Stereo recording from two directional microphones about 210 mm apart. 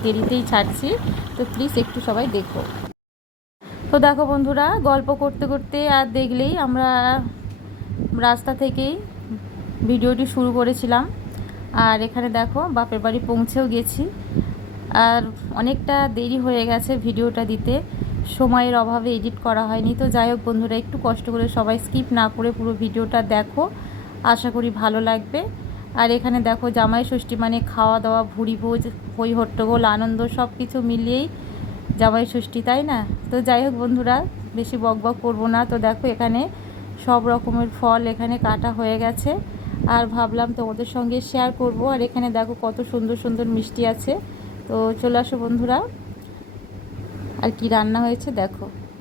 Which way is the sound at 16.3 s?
20° left (ahead or behind).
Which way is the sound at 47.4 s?
20° left (ahead or behind).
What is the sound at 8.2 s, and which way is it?
A woman's voice, 15° left (ahead or behind).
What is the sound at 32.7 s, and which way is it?
A woman's voice, 20° left (ahead or behind).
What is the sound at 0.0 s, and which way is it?
A woman's voice, 20° left (ahead or behind).